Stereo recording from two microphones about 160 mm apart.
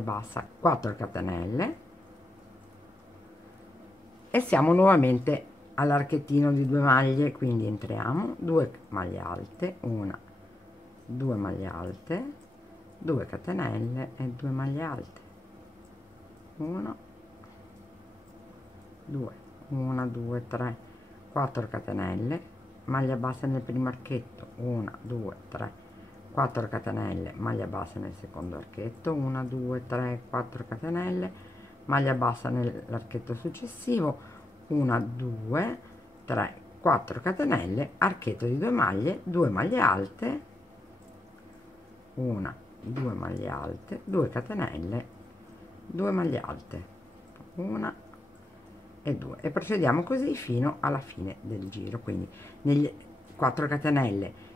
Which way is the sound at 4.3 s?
10° left (ahead or behind).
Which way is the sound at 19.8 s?
15° left (ahead or behind).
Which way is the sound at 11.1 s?
15° left (ahead or behind).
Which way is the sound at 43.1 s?
15° left (ahead or behind).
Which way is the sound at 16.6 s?
15° left (ahead or behind).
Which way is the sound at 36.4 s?
15° left (ahead or behind).